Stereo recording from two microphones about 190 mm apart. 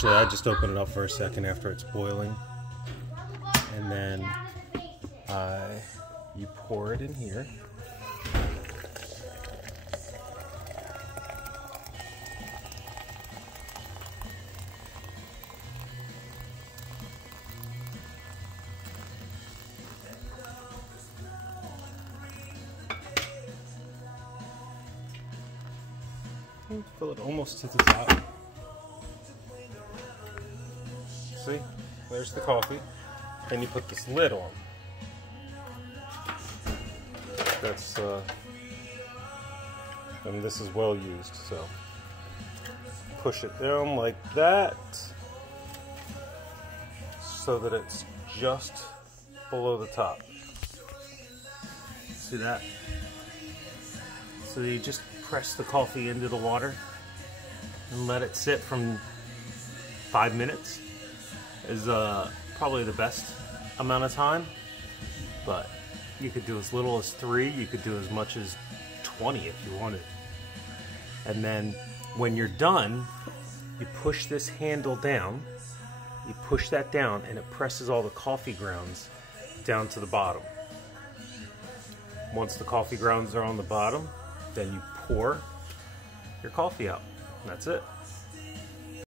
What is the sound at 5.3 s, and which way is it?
Speech, 20° right (ahead or behind).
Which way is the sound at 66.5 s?
5° right (ahead or behind).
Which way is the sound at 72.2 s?
15° right (ahead or behind).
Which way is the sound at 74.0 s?
5° right (ahead or behind).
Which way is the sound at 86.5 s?
5° right (ahead or behind).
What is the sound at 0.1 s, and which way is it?
Speech, 25° right (ahead or behind).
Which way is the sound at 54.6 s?
25° right (ahead or behind).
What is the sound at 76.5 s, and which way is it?
Speech, 5° right (ahead or behind).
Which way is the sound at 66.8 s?
10° right (ahead or behind).